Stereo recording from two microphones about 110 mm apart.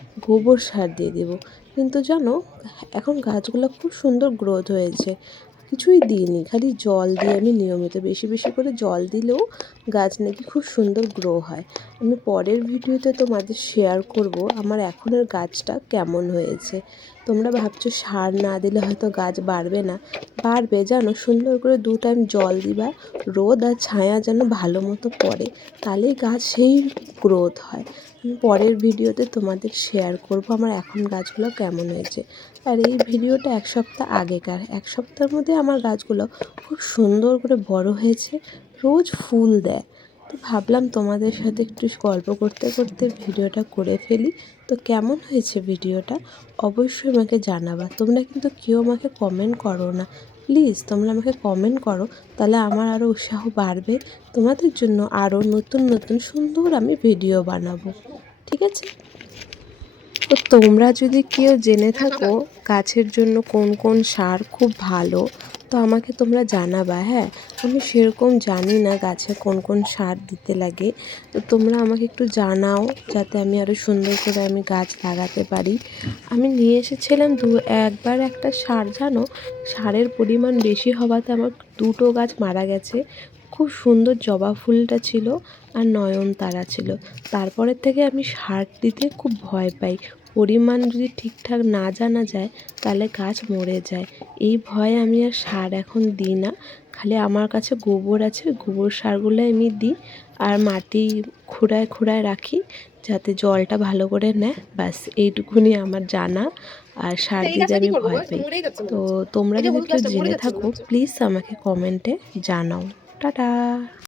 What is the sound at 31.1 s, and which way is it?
Speech, 45° left (ahead or behind).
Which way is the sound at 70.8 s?
50° left (ahead or behind).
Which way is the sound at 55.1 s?
50° left (ahead or behind).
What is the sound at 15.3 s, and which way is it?
Speech, 45° left (ahead or behind).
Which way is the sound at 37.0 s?
30° left (ahead or behind).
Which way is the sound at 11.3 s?
45° left (ahead or behind).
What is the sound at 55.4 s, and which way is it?
A woman's voice, 35° left (ahead or behind).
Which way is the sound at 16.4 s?
45° left (ahead or behind).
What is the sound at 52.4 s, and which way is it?
A woman's voice, 45° left (ahead or behind).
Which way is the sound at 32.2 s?
40° left (ahead or behind).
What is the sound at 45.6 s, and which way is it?
A woman's voice, 50° left (ahead or behind).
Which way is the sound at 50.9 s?
30° left (ahead or behind).